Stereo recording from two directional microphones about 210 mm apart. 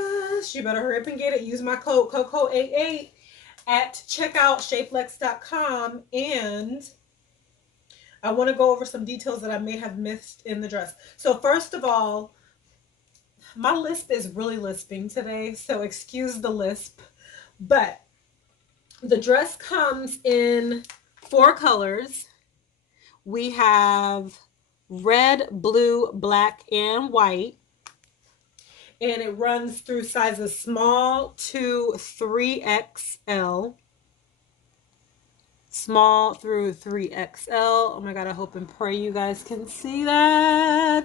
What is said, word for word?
You better hurry up and get it. Use my code Coco eighty-eight at checkout, shapelex dot com, and I want to go over some details that I may have missed in the dress. So first of all, my lisp is really lisping today, so excuse the lisp, but the dress comes in four colors. We have red, blue, black, and white. And it runs through sizes small to three X L. Small through three X L. Oh my God, I hope and pray you guys can see that.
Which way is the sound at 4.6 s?
15° left (ahead or behind).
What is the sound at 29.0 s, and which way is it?
Speech, 20° left (ahead or behind).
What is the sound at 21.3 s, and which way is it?
Speech, 35° left (ahead or behind).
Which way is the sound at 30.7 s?
30° left (ahead or behind).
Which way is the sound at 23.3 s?
30° left (ahead or behind).